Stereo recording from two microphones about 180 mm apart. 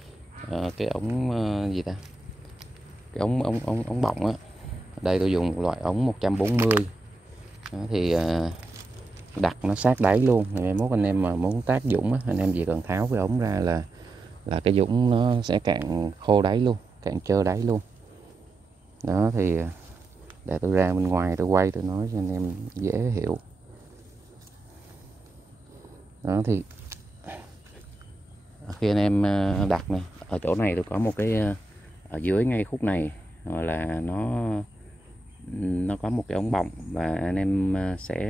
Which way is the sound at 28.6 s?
Centre (ahead or behind).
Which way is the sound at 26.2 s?
15° right (ahead or behind).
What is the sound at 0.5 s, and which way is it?
Speech, centre (ahead or behind).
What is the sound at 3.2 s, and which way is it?
Speech, 5° left (ahead or behind).